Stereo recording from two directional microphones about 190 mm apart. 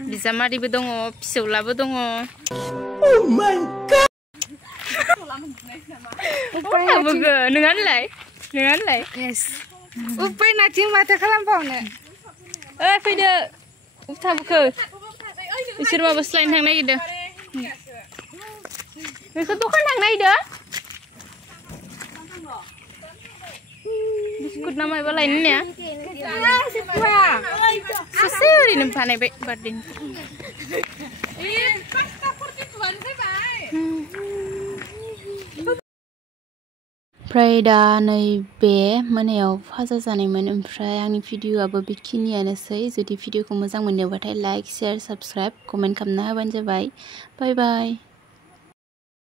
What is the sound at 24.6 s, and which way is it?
Speech, 5° left (ahead or behind).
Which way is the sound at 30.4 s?
10° right (ahead or behind).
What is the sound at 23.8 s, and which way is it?
Bird, 45° left (ahead or behind).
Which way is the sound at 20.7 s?
20° right (ahead or behind).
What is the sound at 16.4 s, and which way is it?
Speech, 30° right (ahead or behind).